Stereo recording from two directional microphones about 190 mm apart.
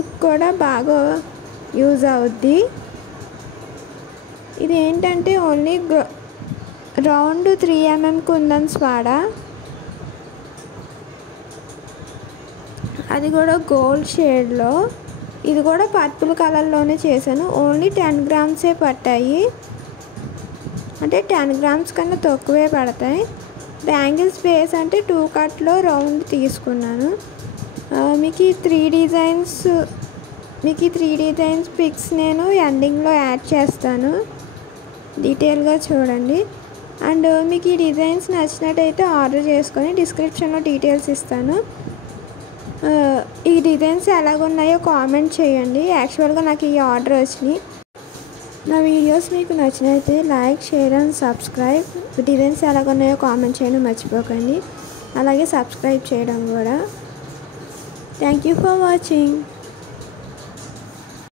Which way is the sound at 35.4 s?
55° left (ahead or behind).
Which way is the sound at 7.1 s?
60° left (ahead or behind).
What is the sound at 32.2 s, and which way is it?
A woman's voice, 55° left (ahead or behind).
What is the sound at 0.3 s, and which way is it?
A woman's voice, 60° left (ahead or behind).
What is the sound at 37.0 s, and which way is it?
A woman's voice, 50° left (ahead or behind).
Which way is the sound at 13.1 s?
55° left (ahead or behind).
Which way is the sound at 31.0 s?
55° left (ahead or behind).